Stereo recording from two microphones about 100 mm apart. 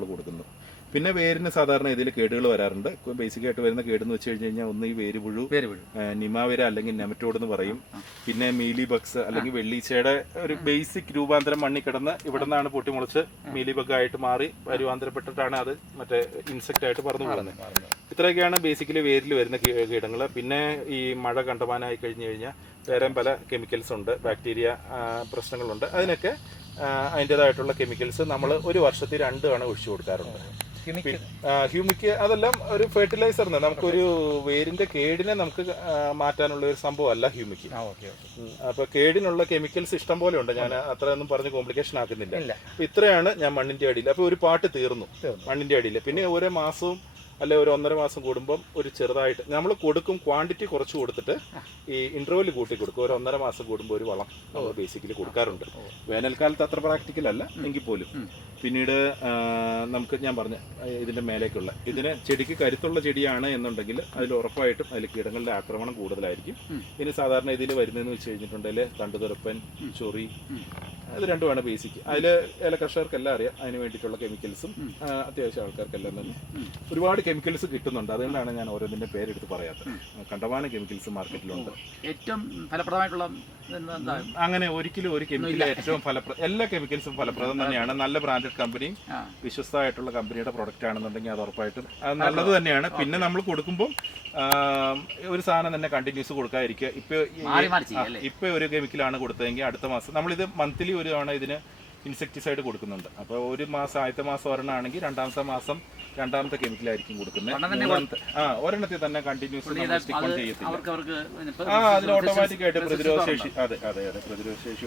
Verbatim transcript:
കൊടുക്കുന്നു. പിന്നെ വേരിന് സാധാരണ ഇതിൽ കേടുകൾ വരാറുണ്ട്. ബേസിക്കായിട്ട് വരുന്ന കേടെന്ന് വെച്ച് കഴിഞ്ഞ് കഴിഞ്ഞാൽ ഒന്ന് ഈ വേര് പുഴു, നിമാവേര അല്ലെങ്കിൽ നെമറ്റോഡ് എന്ന് പറയും. പിന്നെ മീലി ബഗ്സ് അല്ലെങ്കിൽ വെള്ളീച്ചയുടെ ഒരു ബേസിക് രൂപാന്തരം മണ്ണി കിടന്ന് ഇവിടെ നിന്നാണ് പൊട്ടിമുളച്ച് മീലി ബഗ് ആയിട്ട് മാറി രൂപാന്തരപ്പെട്ടിട്ടാണ് അത് മറ്റേ ഇൻസെക്റ്റ് ആയിട്ട് പറന്നു പോകുന്നത്. ഇത്രയൊക്കെയാണ് ബേസിക്കലി വേരിൽ വരുന്ന കീടങ്ങൾ. പിന്നെ ഈ മഴ കണ്ടമാനായി കഴിഞ്ഞു കഴിഞ്ഞാൽ വേറെ പല കെമിക്കൽസ് ഉണ്ട്, ബാക്ടീരിയ പ്രശ്നങ്ങളുണ്ട്. അതിനൊക്കെ അതിൻ്റെതായിട്ടുള്ള കെമിക്കൽസ് നമ്മൾ ഒരു വർഷത്തിൽ രണ്ട് തവണ ഒഴിച്ചു കൊടുക്കാറുണ്ട്. ഹ്യൂമിക്ക് അതെല്ലാം ഒരു ഫെർട്ടിലൈസർ, നമുക്കൊരു വേരിന്റെ കേടിനെ നമുക്ക് മാറ്റാനുള്ള ഒരു സംഭവമല്ല ഹ്യൂമിക്ക്. അപ്പൊ കേടിനുള്ള കെമിക്കൽസ് ഇഷ്ടം പോലെ ഉണ്ട്. ഞാൻ അത്രയൊന്നും പറഞ്ഞ് കോംപ്ലിക്കേഷൻ ആക്കുന്നില്ല. ഇത്രയാണ് ഞാൻ മണ്ണിന്റെ അടിയിൽ. അപ്പൊ ഒരു പാട്ട് തീർന്നു മണ്ണിന്റെ അടിയിൽ. പിന്നെ ഓരോ മാസവും അല്ലെ ഒരു ഒന്നര മാസം കൂടുമ്പം ഒരു ചെറുതായിട്ട് നമ്മൾ കൊടുക്കും, ക്വാണ്ടിറ്റി കുറച്ച് കൊടുത്തിട്ട് ഈ ഇന്റർവെല് കൂട്ടി കൊടുക്കും. ഒരു ഒന്നര മാസം കൂടുമ്പോൾ ഒരു വളം നമ്മൾ ബേസിക്കലി കൊടുക്കാറുണ്ട്. വേനൽക്കാലത്ത് അത്ര പ്രാക്ടിക്കൽ അല്ല എങ്കിൽ പോലും. പിന്നീട് നമുക്ക് ഞാൻ പറഞ്ഞ ഇതിന്റെ മേലേക്കുള്ള ഇതിന് ചെടിക്ക് കരുത്തുള്ള ചെടിയാണ് എന്നുണ്ടെങ്കിൽ അതിൽ ഉറപ്പായിട്ടും അതിൽ കീടങ്ങളുടെ ആക്രമണം കൂടുതലായിരിക്കും. ഇനി സാധാരണ ഇതിൽ വരുന്നതെന്ന് വെച്ച് കഴിഞ്ഞിട്ടുണ്ടെങ്കിൽ തണ്ടുതുരപ്പൻ, ചൊറി, അത് രണ്ടുമാണ് ബേസിക്. അതിൽ ഏല കർഷകർക്കെല്ലാം അറിയാം. അതിന് വേണ്ടിയിട്ടുള്ള കെമിക്കൽസും അത്യാവശ്യം ആൾക്കാർക്കെല്ലാം തന്നെ ഒരുപാട് കെമിക്കൽസ് കിട്ടുന്നുണ്ട്. അതുകൊണ്ടാണ് ഞാൻ ഓരോന്നിന്റെ പേരെടുത്ത് പറയാത്തത്. കണ്ടമാനം കെമിക്കൽസ് മാർക്കറ്റിലുണ്ട്. ഏറ്റവും ഫലപ്രദമായിട്ടുള്ള അങ്ങനെ ഒരിക്കലും ഒരു കെമിക്കൽ ഏറ്റവും ഫലപ്രദം, എല്ലാ കെമിക്കൽസും ഫലപ്രദം തന്നെയാണ്. നല്ല ബ്രാൻഡഡ് കമ്പനി, വിശ്വസ്തമായിട്ടുള്ള കമ്പനിയുടെ പ്രൊഡക്റ്റ് ആണെന്നുണ്ടെങ്കിൽ അത് ഉറപ്പായിട്ടും അത് നല്ലത് തന്നെയാണ്. പിന്നെ നമ്മൾ കൊടുക്കുമ്പോൾ ഒരു സാധനം തന്നെ കണ്ടിന്യൂസ് കൊടുക്കാതിരിക്കുക. ഇപ്പൊ ഇപ്പൊ ഒരു കെമിക്കലാണ് കൊടുത്തതെങ്കിൽ അടുത്ത മാസം നമ്മളിത് മന്ത്ലി ഒരു തവണ ഇതിന് ഇൻസെക്ടിസൈഡ് കൊടുക്കുന്നുണ്ട്. അപ്പോൾ ഒരു മാസം ആദ്യത്തെ മാസം ഒരെണ്ണം ആണെങ്കിൽ രണ്ടാമത്തെ മാസം രണ്ടാമത്തെ കെമിക്കലായിരിക്കും കൊടുക്കുന്നത്. ആ ഒരെണ്ണത്തിൽ തന്നെ കണ്ടിന്യൂസ് ചെയ്യത്തില്ല. ആ അതിന് ഓട്ടോമാറ്റിക് ആയിട്ട് പ്രതിരോധ ശേഷി, അതെ അതെ അതെ പ്രതിരോധ ശേഷി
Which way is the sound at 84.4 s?
5° left (ahead or behind).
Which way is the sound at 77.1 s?
45° left (ahead or behind).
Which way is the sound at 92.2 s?
5° left (ahead or behind).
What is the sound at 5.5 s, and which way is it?
Speech, 20° left (ahead or behind).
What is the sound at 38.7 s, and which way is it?
Speech, 35° left (ahead or behind).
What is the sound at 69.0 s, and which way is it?
Speech, 60° left (ahead or behind).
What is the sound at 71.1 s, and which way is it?
Speech, 60° left (ahead or behind).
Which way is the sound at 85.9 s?
5° left (ahead or behind).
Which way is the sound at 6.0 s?
35° left (ahead or behind).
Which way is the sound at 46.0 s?
35° left (ahead or behind).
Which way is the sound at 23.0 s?
10° left (ahead or behind).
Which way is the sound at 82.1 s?
Centre (ahead or behind).